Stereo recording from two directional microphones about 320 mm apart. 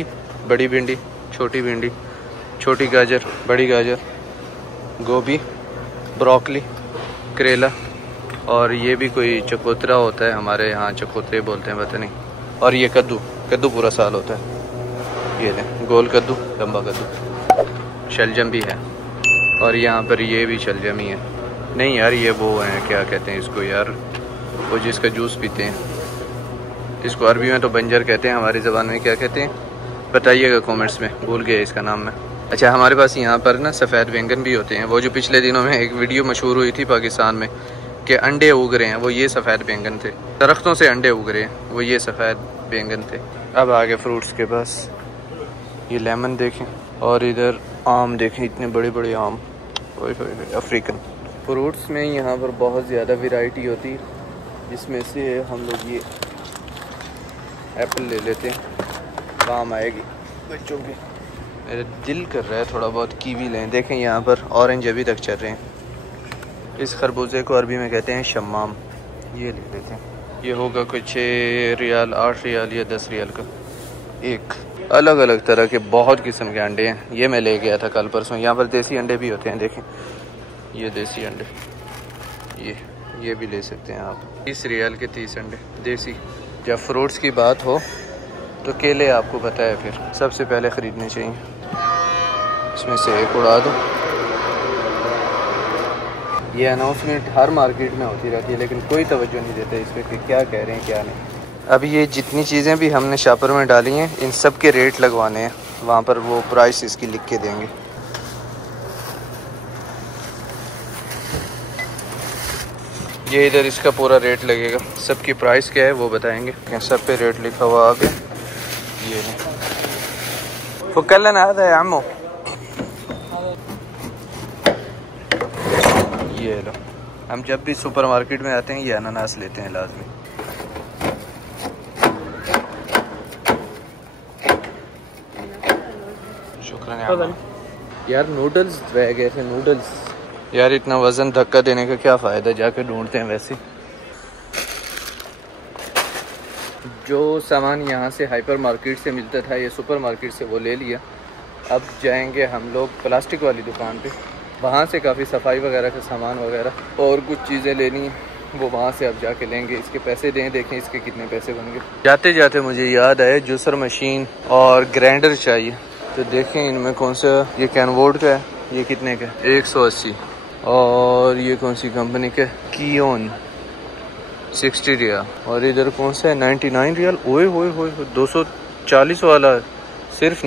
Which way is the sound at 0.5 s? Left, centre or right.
Centre.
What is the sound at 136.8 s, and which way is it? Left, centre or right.
Speech, centre.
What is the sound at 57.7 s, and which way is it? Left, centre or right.
Speech, centre.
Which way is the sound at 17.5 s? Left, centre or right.
Centre.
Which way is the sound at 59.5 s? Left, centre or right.
Centre.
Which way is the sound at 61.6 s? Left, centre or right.
Centre.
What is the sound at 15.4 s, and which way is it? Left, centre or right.
Speech, centre.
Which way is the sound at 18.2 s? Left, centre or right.
Centre.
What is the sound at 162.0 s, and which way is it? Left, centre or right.
Speech, centre.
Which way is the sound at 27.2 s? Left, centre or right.
Centre.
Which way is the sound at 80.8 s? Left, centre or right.
Centre.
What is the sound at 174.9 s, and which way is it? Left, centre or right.
Speech, centre.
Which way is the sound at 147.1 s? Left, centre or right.
Centre.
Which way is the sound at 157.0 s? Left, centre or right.
Centre.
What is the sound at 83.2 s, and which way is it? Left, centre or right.
A man's voice, centre.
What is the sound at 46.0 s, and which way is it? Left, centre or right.
Speech, centre.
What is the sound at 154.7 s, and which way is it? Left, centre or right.
Speech, centre.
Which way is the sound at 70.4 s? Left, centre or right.
Centre.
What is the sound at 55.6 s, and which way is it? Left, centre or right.
Speech, centre.